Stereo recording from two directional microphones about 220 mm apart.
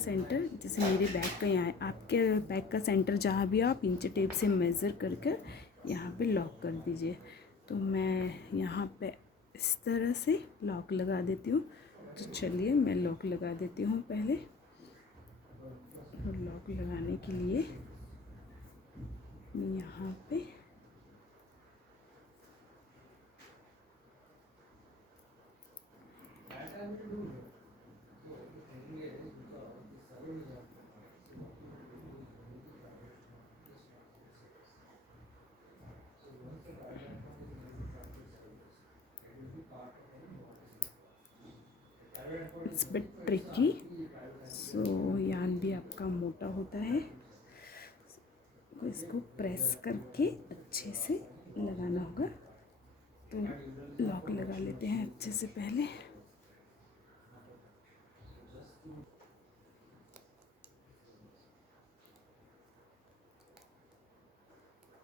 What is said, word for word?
Centre जैसे मेरे back का यहाँ है, आपके बैक का सेंटर जहाँ भी आप इंच टेप से मेज़र करके यहाँ पे लॉक कर दीजिए। तो मैं यहाँ पे इस तरह से लॉक लगा देती हूँ। तो चलिए मैं लॉक लगा देती हूँ पहले। और लॉक लगाने के लिए मैं यहाँ पे इट्स बिट ट्रिकी, सो यान भी आपका मोटा होता है। तो इसको प्रेस करके अच्छे से लगाना होगा। तो लॉक लगा लेते हैं अच्छे से पहले।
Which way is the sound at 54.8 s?
45° left (ahead or behind).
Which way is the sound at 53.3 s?
45° left (ahead or behind).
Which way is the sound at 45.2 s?
50° left (ahead or behind).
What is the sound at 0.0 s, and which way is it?
Speech, 50° left (ahead or behind).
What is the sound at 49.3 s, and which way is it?
Speech, 40° left (ahead or behind).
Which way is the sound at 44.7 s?
50° left (ahead or behind).